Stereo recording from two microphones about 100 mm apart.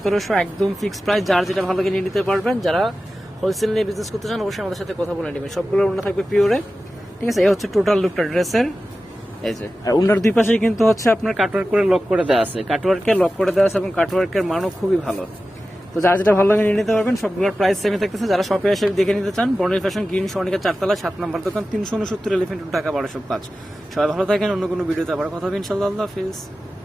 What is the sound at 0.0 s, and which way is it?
Speech, centre (ahead or behind).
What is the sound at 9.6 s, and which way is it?
Speech, 35° left (ahead or behind).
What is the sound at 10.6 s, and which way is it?
A man's voice, 5° left (ahead or behind).